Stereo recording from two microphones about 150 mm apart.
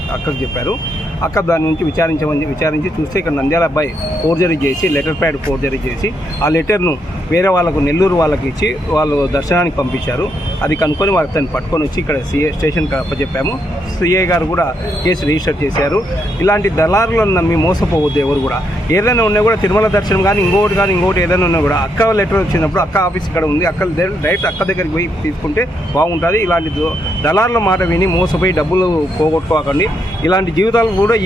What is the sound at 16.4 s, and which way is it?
Speech, 20° left (ahead or behind).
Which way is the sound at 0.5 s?
20° left (ahead or behind).